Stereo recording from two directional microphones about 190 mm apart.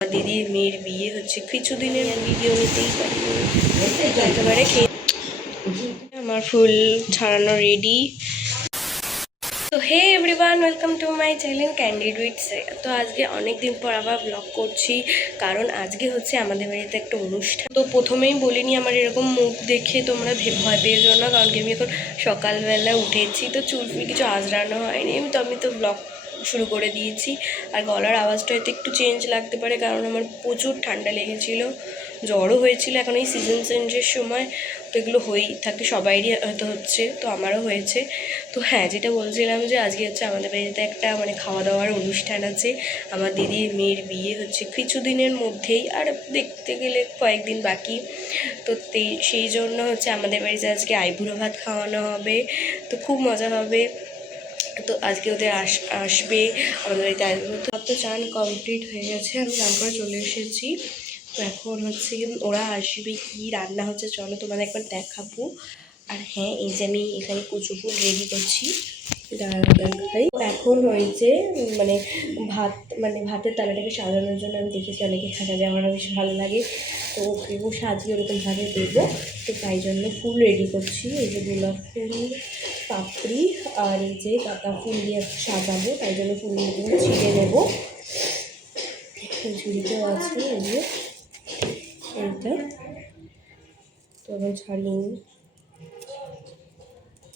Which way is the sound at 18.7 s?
5° right (ahead or behind).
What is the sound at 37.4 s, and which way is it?
A woman's voice, 5° right (ahead or behind).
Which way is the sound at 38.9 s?
5° right (ahead or behind).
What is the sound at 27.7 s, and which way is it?
A woman's voice, 5° right (ahead or behind).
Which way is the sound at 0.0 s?
Centre (ahead or behind).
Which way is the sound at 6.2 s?
5° left (ahead or behind).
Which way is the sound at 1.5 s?
5° right (ahead or behind).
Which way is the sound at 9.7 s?
5° right (ahead or behind).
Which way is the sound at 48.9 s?
5° right (ahead or behind).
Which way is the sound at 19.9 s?
5° right (ahead or behind).